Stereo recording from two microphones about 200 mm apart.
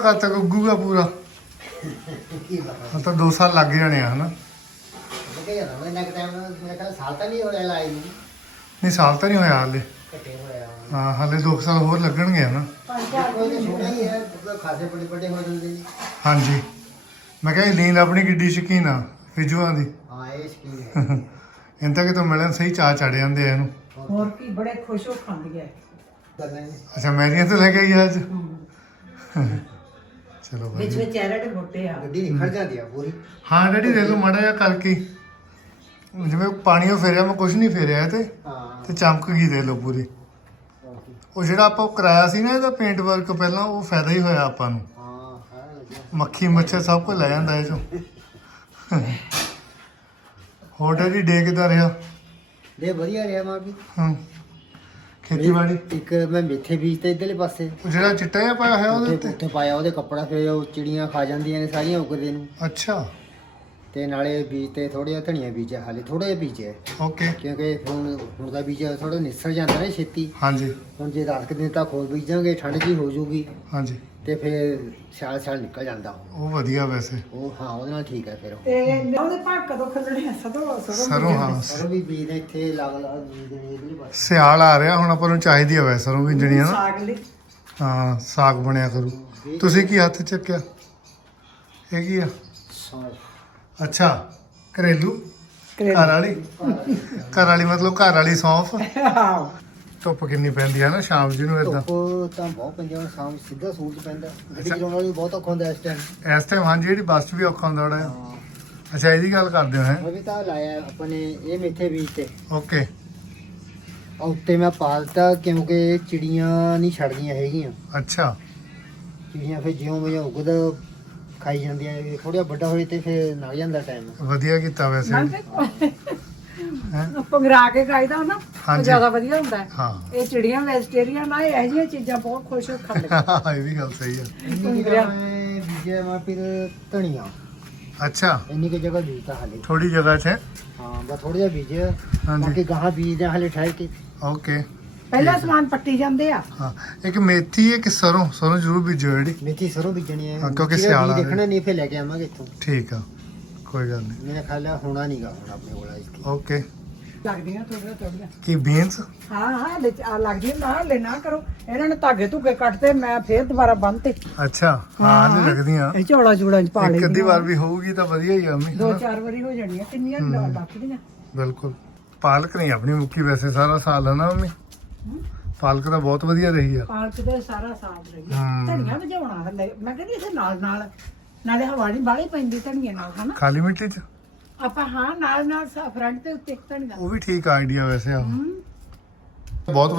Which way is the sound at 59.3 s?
5° right (ahead or behind).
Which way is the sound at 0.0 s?
20° right (ahead or behind).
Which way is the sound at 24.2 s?
Centre (ahead or behind).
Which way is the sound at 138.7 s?
Centre (ahead or behind).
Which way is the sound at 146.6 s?
20° right (ahead or behind).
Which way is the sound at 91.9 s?
15° right (ahead or behind).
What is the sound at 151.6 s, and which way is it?
Speech, 40° right (ahead or behind).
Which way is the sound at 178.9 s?
35° right (ahead or behind).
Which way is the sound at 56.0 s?
Centre (ahead or behind).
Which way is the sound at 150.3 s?
15° right (ahead or behind).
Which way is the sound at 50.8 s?
15° right (ahead or behind).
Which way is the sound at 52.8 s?
Centre (ahead or behind).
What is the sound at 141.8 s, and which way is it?
Speech, 15° right (ahead or behind).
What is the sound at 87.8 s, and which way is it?
A man's voice, 10° right (ahead or behind).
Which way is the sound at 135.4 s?
60° right (ahead or behind).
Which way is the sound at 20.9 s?
10° right (ahead or behind).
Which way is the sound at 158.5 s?
15° right (ahead or behind).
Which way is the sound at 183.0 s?
10° right (ahead or behind).